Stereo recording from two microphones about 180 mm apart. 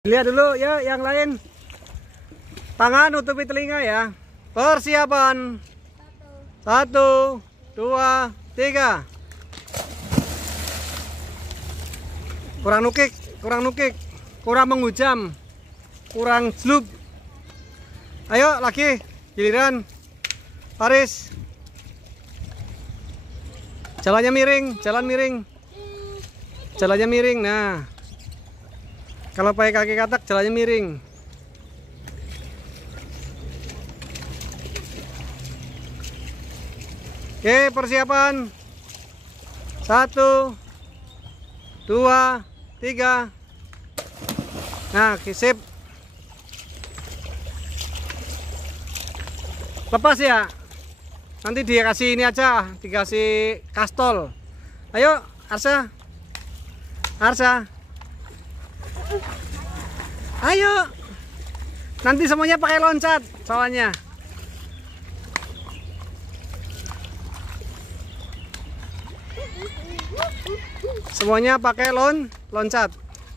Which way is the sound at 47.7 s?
45° right (ahead or behind).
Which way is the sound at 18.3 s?
Centre (ahead or behind).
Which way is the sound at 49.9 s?
5° right (ahead or behind).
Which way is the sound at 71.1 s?
5° right (ahead or behind).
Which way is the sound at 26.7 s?
Centre (ahead or behind).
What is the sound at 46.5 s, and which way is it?
Vehicle, 45° right (ahead or behind).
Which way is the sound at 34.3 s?
60° right (ahead or behind).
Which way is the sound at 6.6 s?
5° right (ahead or behind).